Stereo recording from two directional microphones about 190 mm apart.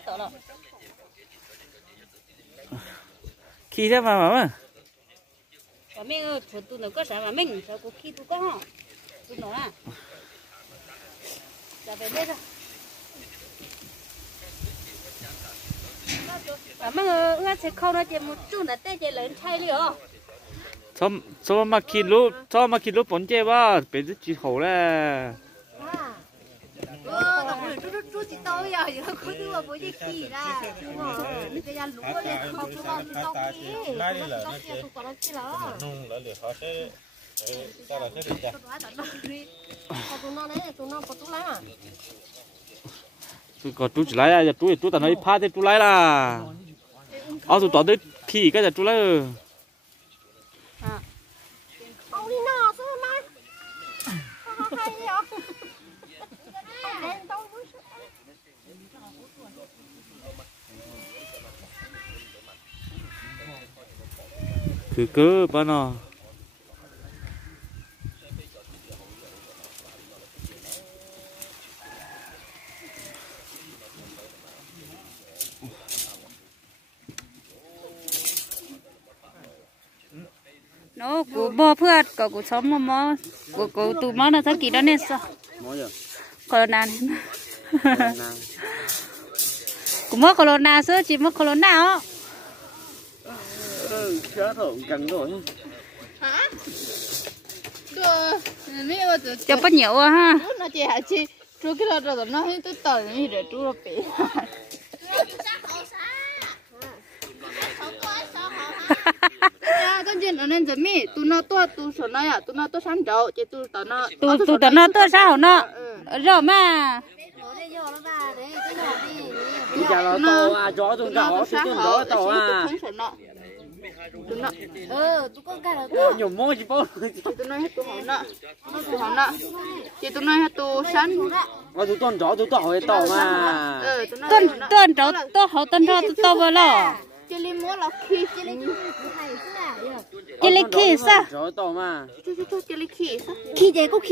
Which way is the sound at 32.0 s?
45° right (ahead or behind).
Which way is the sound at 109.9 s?
35° left (ahead or behind).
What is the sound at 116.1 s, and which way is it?
Speech, 90° right.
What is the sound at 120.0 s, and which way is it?
Speech, 25° left (ahead or behind).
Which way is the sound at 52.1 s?
5° right (ahead or behind).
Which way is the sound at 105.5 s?
55° right (ahead or behind).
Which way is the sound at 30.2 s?
5° right (ahead or behind).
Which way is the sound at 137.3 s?
10° right (ahead or behind).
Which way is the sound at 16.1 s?
60° right (ahead or behind).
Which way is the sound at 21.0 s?
5° right (ahead or behind).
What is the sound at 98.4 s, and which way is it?
Speech, 20° left (ahead or behind).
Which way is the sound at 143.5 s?
35° right (ahead or behind).